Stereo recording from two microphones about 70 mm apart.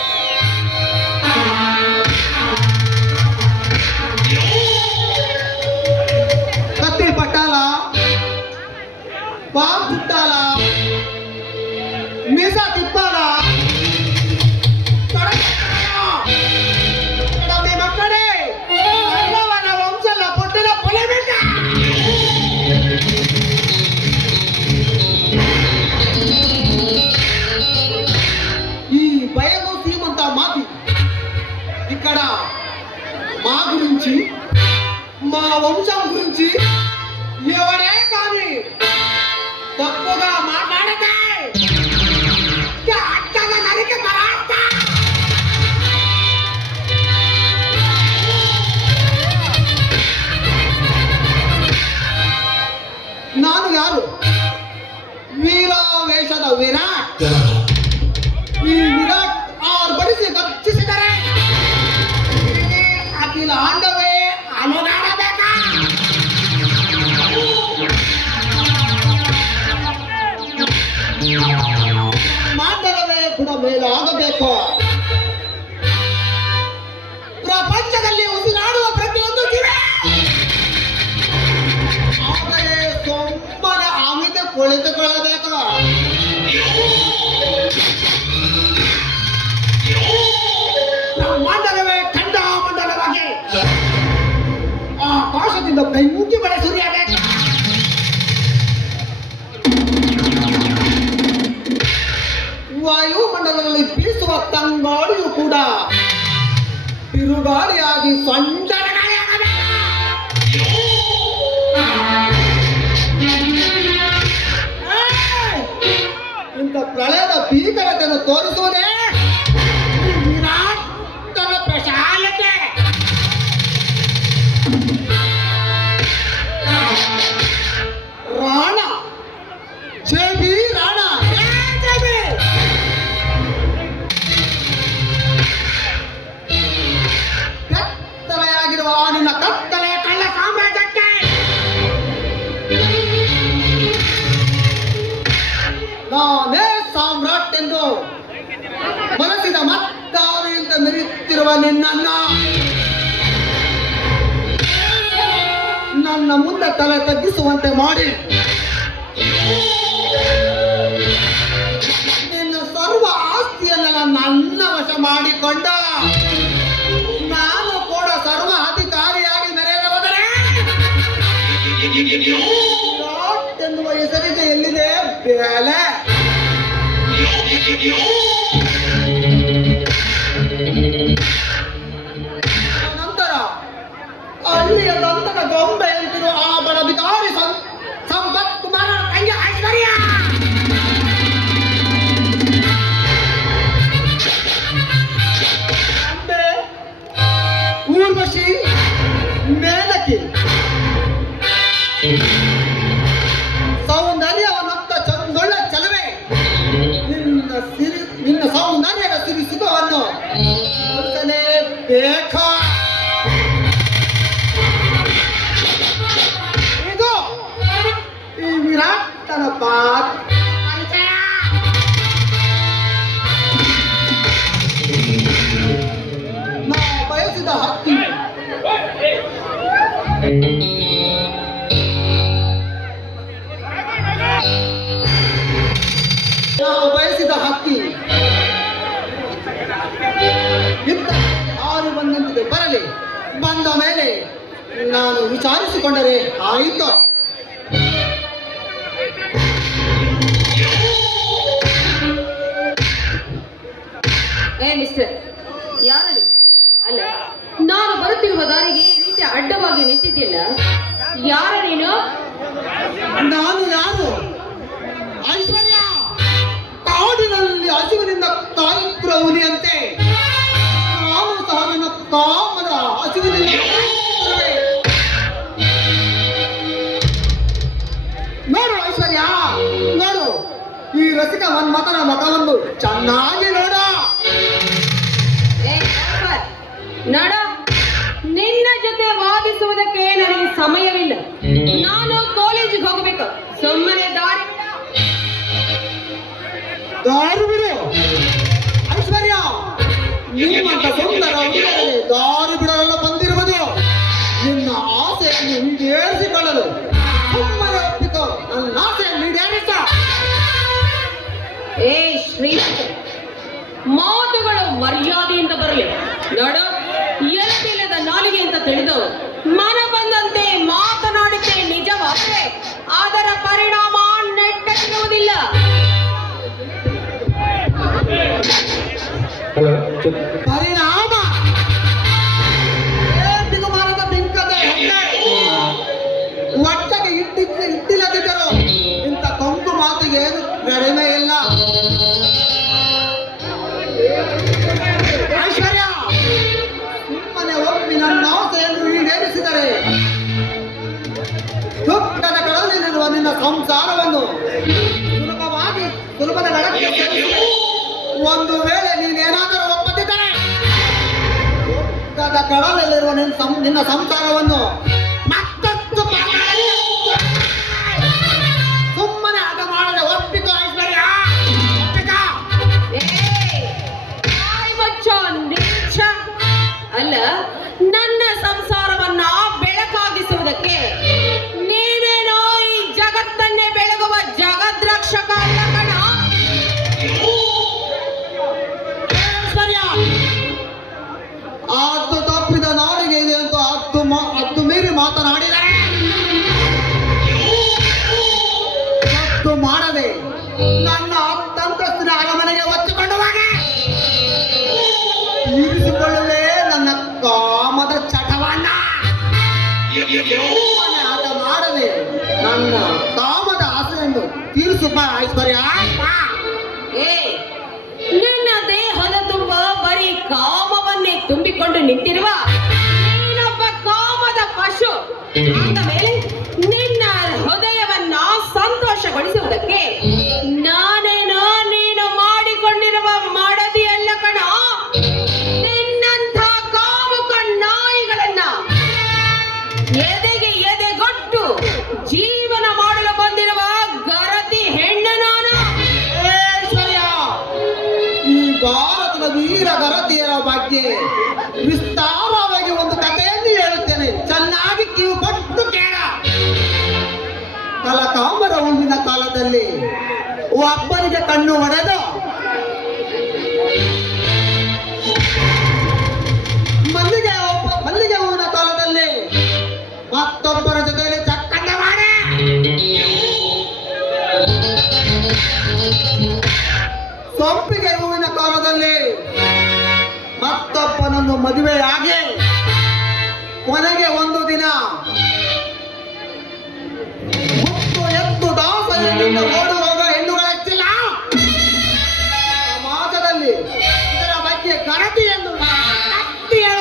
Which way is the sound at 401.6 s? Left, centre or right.
Right.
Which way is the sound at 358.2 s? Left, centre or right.
Right.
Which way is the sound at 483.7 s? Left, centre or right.
Right.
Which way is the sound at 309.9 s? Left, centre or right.
Right.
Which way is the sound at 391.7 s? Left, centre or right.
Right.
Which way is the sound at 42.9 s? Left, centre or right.
Right.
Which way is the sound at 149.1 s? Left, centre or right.
Right.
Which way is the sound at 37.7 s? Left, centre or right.
Right.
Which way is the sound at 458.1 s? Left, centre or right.
Right.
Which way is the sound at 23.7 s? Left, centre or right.
Right.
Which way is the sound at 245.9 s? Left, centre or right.
Right.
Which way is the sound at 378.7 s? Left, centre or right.
Right.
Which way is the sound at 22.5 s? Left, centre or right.
Right.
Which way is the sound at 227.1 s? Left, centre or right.
Right.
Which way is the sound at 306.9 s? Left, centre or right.
Right.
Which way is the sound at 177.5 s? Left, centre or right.
Right.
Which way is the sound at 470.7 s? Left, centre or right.
Right.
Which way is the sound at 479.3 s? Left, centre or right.
Right.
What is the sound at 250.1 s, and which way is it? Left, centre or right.
Music, right.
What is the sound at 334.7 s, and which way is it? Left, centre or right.
Music, right.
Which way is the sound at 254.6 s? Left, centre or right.
Right.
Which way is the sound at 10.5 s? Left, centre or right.
Right.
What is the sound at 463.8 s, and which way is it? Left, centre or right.
Music, right.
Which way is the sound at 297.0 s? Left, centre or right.
Right.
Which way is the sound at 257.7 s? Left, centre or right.
Right.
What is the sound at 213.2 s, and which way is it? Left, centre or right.
Music, centre.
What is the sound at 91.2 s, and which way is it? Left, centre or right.
Music, right.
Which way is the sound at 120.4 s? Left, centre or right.
Right.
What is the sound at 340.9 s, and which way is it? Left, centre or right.
Music, right.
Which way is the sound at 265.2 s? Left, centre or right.
Right.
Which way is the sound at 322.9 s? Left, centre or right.
Right.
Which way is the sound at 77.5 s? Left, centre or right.
Right.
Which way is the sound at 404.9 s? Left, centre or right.
Right.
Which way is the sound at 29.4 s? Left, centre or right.
Right.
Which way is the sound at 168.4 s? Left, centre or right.
Right.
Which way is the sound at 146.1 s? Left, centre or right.
Right.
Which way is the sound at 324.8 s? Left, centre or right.
Centre.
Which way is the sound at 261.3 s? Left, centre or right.
Right.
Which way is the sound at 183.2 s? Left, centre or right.
Right.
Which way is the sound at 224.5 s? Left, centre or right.
Right.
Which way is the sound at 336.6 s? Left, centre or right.
Right.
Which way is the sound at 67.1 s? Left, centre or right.
Centre.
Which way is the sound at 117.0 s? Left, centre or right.
Right.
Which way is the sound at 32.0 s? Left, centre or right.
Right.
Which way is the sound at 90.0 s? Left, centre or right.
Centre.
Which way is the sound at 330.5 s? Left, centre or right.
Right.